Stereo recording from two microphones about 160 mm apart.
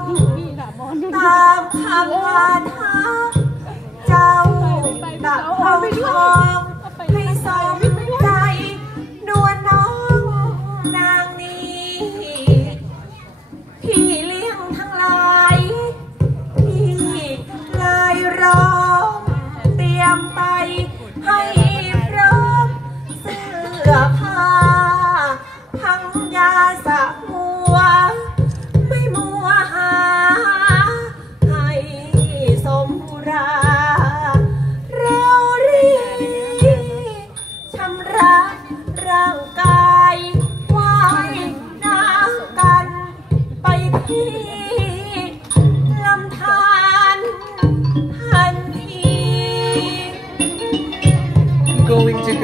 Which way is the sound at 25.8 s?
20° right (ahead or behind).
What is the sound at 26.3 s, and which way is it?
Child singing, centre (ahead or behind).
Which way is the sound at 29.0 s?
Centre (ahead or behind).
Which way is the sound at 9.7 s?
20° right (ahead or behind).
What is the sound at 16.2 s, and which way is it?
Music, centre (ahead or behind).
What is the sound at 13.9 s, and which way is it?
Music, 20° right (ahead or behind).